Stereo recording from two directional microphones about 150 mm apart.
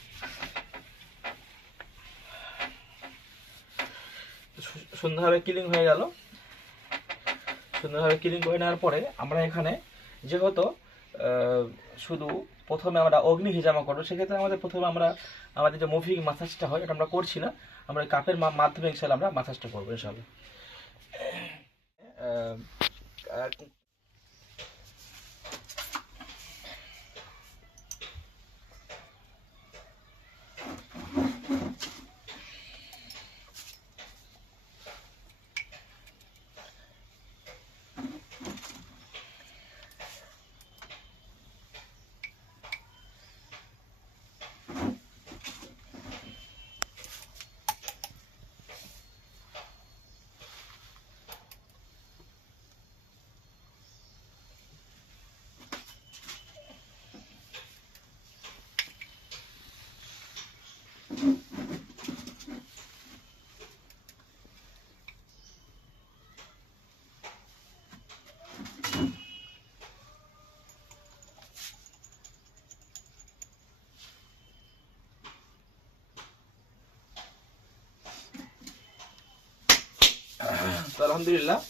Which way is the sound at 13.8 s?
20° left (ahead or behind).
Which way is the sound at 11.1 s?
20° left (ahead or behind).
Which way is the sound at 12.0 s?
15° left (ahead or behind).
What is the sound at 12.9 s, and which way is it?
A man's voice, 25° left (ahead or behind).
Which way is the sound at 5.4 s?
20° left (ahead or behind).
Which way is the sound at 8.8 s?
15° left (ahead or behind).